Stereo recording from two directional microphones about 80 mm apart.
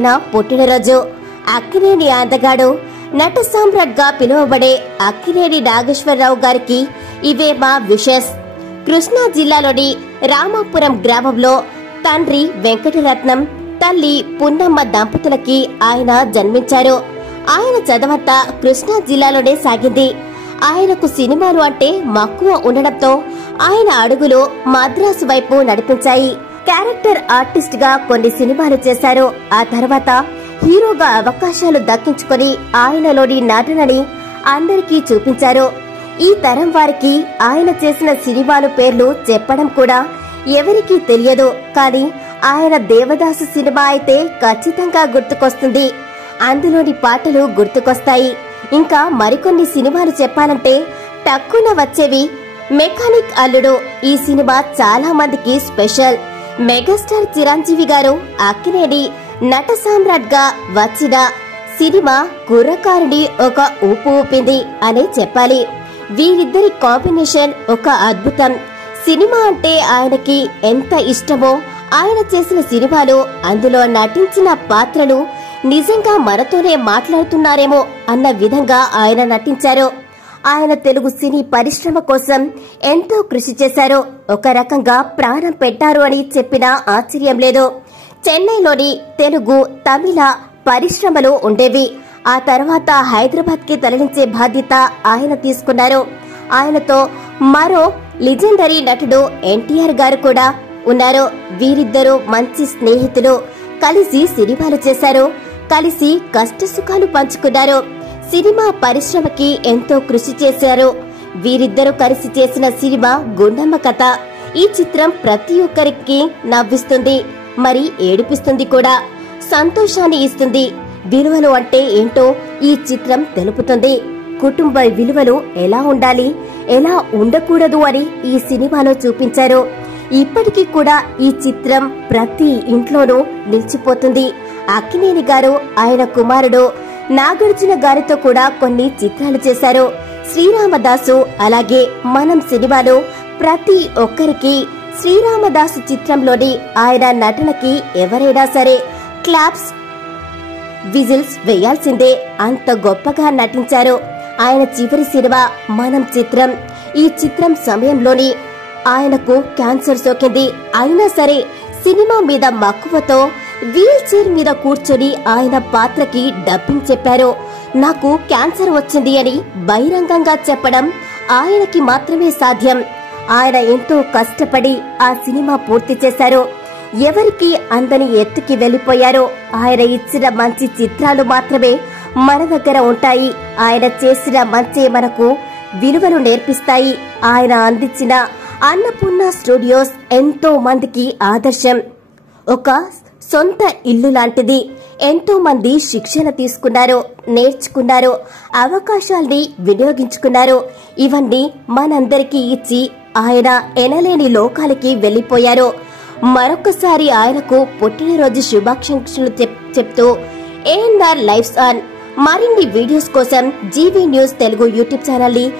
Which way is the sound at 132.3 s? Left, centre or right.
Left.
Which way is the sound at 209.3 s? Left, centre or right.
Left.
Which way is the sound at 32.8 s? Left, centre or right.
Left.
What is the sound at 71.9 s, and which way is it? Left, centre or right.
A child's voice, left.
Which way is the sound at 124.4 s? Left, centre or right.
Left.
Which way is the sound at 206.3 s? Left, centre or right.
Left.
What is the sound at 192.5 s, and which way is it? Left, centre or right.
A woman's voice, left.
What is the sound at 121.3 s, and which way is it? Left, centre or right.
Speech, left.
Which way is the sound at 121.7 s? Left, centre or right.
Left.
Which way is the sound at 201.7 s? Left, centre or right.
Left.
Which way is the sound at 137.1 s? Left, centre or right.
Left.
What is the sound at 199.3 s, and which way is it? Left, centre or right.
Speech, left.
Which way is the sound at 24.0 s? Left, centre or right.
Left.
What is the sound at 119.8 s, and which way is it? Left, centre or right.
A woman's voice, left.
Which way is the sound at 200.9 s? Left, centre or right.
Left.